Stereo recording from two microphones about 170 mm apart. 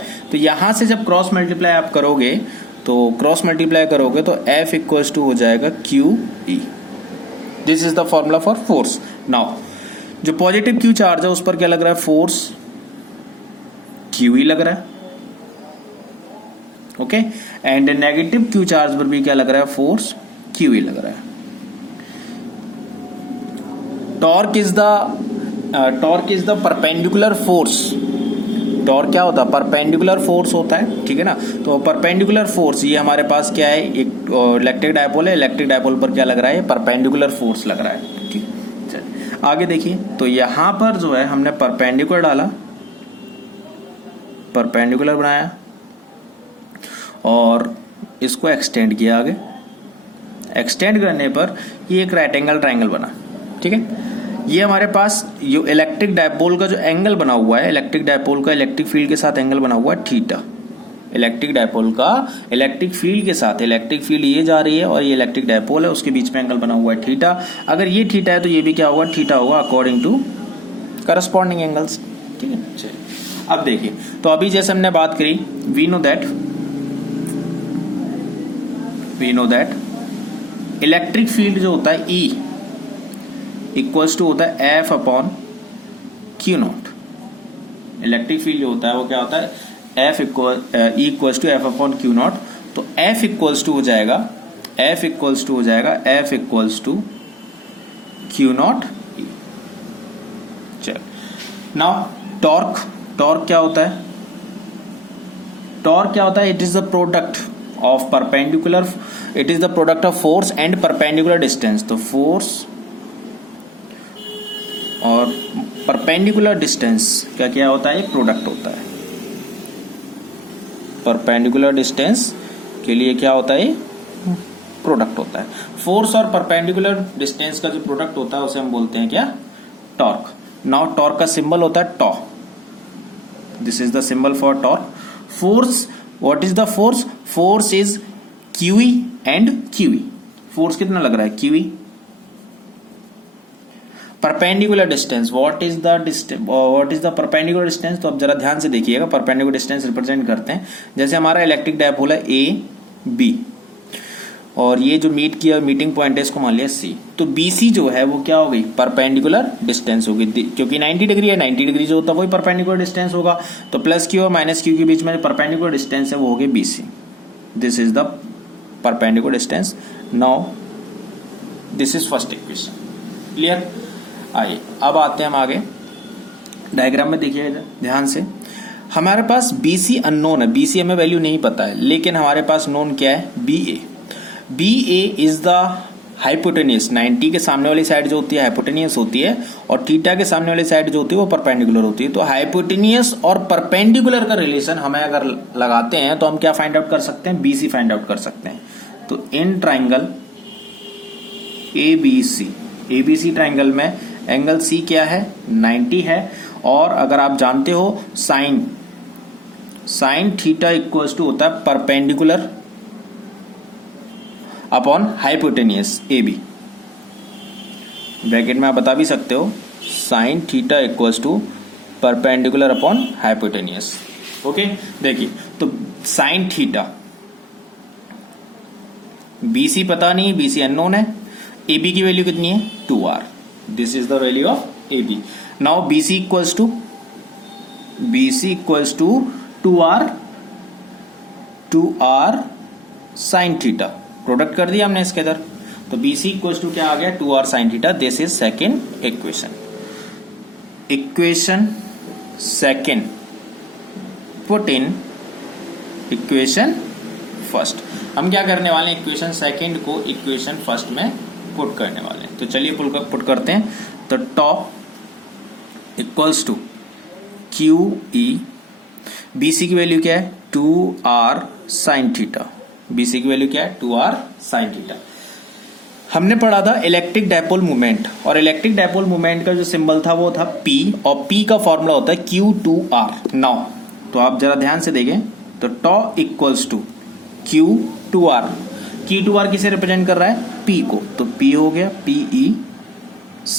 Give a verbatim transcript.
तो यहाँ से जब क्रॉस मल्टीप्लाई आप करोगे तो क्रॉस मल्टीप्लाई करोगे तो F इक्वल्स टू हो जाएगा Q E. This is the formula for force. Now जो पॉजिटिव क्यू चार्ज है उस पर क्या लग रहा है, फोर्स क्यू ई लग रहा है, okay, and negative Q charge पर भी क्या लग रहा है, फोर्स क्यू ई लग रहा है। Torque is the torque is the perpendicular force. Torque क्या होता है, परपेंडिकुलर फोर्स होता है, ठीक है ना। तो परपेंडिकुलर फोर्स ये हमारे पास क्या है, एक इलेक्ट्रिक डायपोल है, इलेक्ट्रिक डायपोल पर क्या लग रहा है, परपेंडिकुलर फोर्स लग रहा है, ठीक। चलिए आगे देखिए, तो यहां पर जो है हमने परपेंडिकुलर डाला, परपेंडिकुलर बनाया और इसको एक्सटेंड किया आगे। एक्सटेंड करने पर ये एक राइट एंगल ट्रायंगल बना, ठीक है। ये हमारे पास जो इलेक्ट्रिक डायपोल का जो एंगल बना हुआ है, इलेक्ट्रिक डायपोल का इलेक्ट्रिक फील्ड के साथ एंगल बना हुआ है थीटा। इलेक्ट्रिक डायपोल का इलेक्ट्रिक फील्ड के साथ, इलेक्ट्रिक फील्ड ये जा रही है और ये इलेक्ट्रिक डायपोल है, उसके बीच में एंगल बना हुआ है थीटा। अगर ये थीटा है तो ये भी क्या होगा, थीटा होगा, अकॉर्डिंग टू करस्पॉन्डिंग एंगल्स, ठीक है। चलिए अब देखिए, तो अभी जैसे हमने बात करी, we know that we know that electric field जो होता है E इक्वल्स टू होता है F upon Q not. Electric field जो होता है वो क्या होता है, F equal E equals to F upon Q not. तो एफ इक्वल्स टू हो जाएगा एफ इक्वल्स टू हो जाएगा F equals to Q not ई। चल नाउ टॉर्क, टॉर्क क्या होता है, टॉर्क क्या होता है, it is the product of perpendicular, it is the product of force and perpendicular distance. तो फोर्स और परपेंडिकुलर डिस्टेंस क्या क्या होता है, एक प्रोडक्ट होता है। परपेंडिकुलर डिस्टेंस के लिए क्या होता है, प्रोडक्ट होता है। फोर्स और परपेंडिकुलर डिस्टेंस का जो प्रोडक्ट होता है उसे हम बोलते हैं क्या, टॉर्क। नाउ टॉर्क का सिंबल होता है टॉ, this is the symbol for torque. Force, what is the force, force is QE and QE. Force कितना लग रहा है, QE. Perpendicular distance, what is the distance, what is the perpendicular distance. तो अब जरा ध्यान से देखिएगा, परपेंडिकुलर डिस्टेंस रिप्रेजेंट करते हैं, जैसे हमारा इलेक्ट्रिक डायपोल है ए बी और ये जो मीट किया मीटिंग पॉइंट है इसको मान लिया सी। तो बीसी जो है वो क्या हो गई, परपेंडिकुलर डिस्टेंस होगी, क्योंकि नाइंटी डिग्री है, नाइंटी डिग्री जो होता है वही परपेंडिकुलर डिस्टेंस होगा। तो प्लस क्यू और माइनस क्यू के बीच में जो परपेंडिकुलर डिस्टेंस है वो हो गई BC. This is the perpendicular distance. Now this is first equation, clear. आइए अब आते हैं हम आगे डायग्राम में, देखिए ध्यान से। हमारे पास B C अननोन है, B C हमें वैल्यू नहीं पता है, लेकिन हमारे पास नोन क्या है, B A। B A is the hypotenuse, ninety के सामने वाली साइड जो होती है हाइपोटेनियस होती है और थीटा के सामने वाली साइड जो होती है वो परपेंडिकुलर होती है। तो हाइपोटेनियस और परपेंडिकुलर का रिलेशन हमें अगर लगाते हैं तो हम क्या फाइंड आउट कर सकते हैं, B C फाइंड आउट कर सकते हैं। तो in triangle A B C, A B C triangle में एंगल C क्या है, नाइंटी है। और अगर आप जानते हो sign sine theta equals to होता है perpendicular upon hypotenuse A B. Bracket में आप बता भी सकते हो sine theta equals to perpendicular upon hypotenuse, okay. देखिए तो साइन थीटा, बीसी पता नहीं, बीसी अननोन है, ए बी की वैल्यू कितनी है, to are. This is the value of A B. Now B C equals to B C equals to to are to are sine theta. Product कर दिया हमने इसके इधर, तो बी सी इक्वल्स टू क्या आ गया, to are sine theta. This is second equation. Equation second put in equation first. हम क्या करने वाले हैं, इक्वेशन सेकेंड को इक्वेशन फर्स्ट में पुट करने वाले हैं। तो चलिए पुट करते हैं। तो top equals to Q E, BC की वैल्यू क्या है, to are sine theta. BC की वैल्यू क्या है, टू आर साइन थीटा। हमने पढ़ा था इलेक्ट्रिक डायपोल मूवमेंट, और इलेक्ट्रिक डायपोल मूवमेंट का जो सिंबल था वो था P, और P का फॉर्मूला होता है क्यू टू आर। नाउ तो आप जरा ध्यान से देखें, तो टॉ equals to Q to are. Q to are किसे रिप्रेजेंट कर रहा है, P को, तो P हो गया P E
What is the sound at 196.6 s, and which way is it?
Speech, 55° right (ahead or behind).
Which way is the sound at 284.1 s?
65° right (ahead or behind).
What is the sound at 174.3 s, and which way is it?
A man's voice, 30° right (ahead or behind).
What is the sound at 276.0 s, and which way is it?
A man's voice, 40° right (ahead or behind).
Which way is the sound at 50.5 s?
65° right (ahead or behind).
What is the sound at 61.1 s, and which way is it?
Speech, 45° right (ahead or behind).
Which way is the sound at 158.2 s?
55° right (ahead or behind).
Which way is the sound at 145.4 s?
40° right (ahead or behind).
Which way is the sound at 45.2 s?
70° right (ahead or behind).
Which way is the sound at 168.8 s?
40° right (ahead or behind).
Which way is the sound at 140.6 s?
70° right (ahead or behind).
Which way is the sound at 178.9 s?
45° right (ahead or behind).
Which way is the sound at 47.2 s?
65° right (ahead or behind).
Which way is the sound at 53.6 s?
30° right (ahead or behind).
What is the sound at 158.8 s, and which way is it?
A man's voice, 30° right (ahead or behind).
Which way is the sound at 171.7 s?
35° right (ahead or behind).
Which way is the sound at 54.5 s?
60° right (ahead or behind).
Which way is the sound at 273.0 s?
50° right (ahead or behind).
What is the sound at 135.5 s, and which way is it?
Speech, 60° right (ahead or behind).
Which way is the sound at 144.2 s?
50° right (ahead or behind).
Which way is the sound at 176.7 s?
55° right (ahead or behind).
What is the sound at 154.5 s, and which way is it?
Speech, 40° right (ahead or behind).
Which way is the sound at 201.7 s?
60° right (ahead or behind).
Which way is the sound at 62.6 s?
55° right (ahead or behind).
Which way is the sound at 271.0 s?
65° right (ahead or behind).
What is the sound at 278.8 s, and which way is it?
Speech, 60° right (ahead or behind).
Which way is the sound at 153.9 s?
55° right (ahead or behind).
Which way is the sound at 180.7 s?
40° right (ahead or behind).